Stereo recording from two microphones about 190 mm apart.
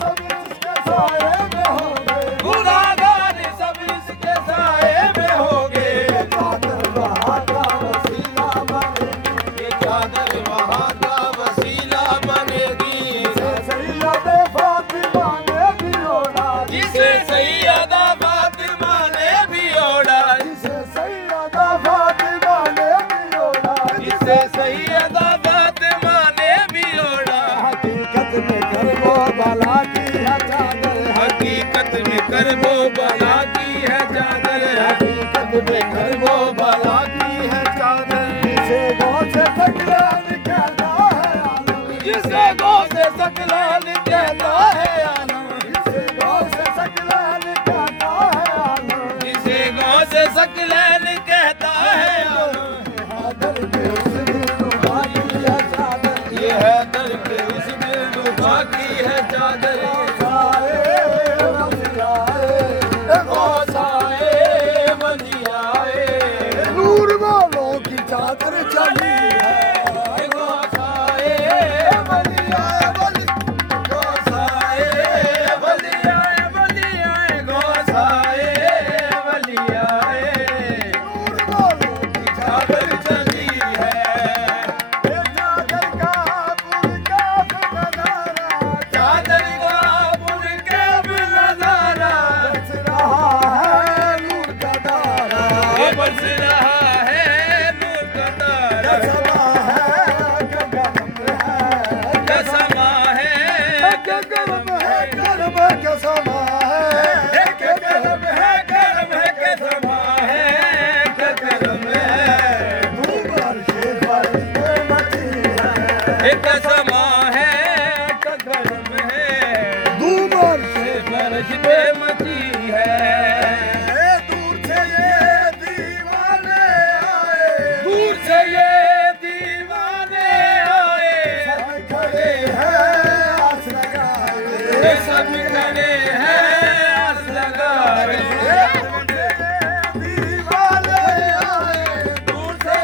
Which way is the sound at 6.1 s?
45° right (ahead or behind).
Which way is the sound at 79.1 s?
20° right (ahead or behind).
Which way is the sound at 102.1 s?
50° right (ahead or behind).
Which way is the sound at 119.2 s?
60° right (ahead or behind).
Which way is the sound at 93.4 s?
50° right (ahead or behind).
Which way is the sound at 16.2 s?
45° right (ahead or behind).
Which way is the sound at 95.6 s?
45° right (ahead or behind).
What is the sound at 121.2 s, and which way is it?
Tabla, 60° right (ahead or behind).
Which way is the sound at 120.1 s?
40° right (ahead or behind).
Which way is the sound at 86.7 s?
25° right (ahead or behind).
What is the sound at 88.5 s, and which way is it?
Tabla, 45° right (ahead or behind).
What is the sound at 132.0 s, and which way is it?
Music, 60° right (ahead or behind).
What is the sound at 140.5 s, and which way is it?
Tabla, 20° right (ahead or behind).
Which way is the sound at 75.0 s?
35° right (ahead or behind).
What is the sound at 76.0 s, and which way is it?
Music, 50° right (ahead or behind).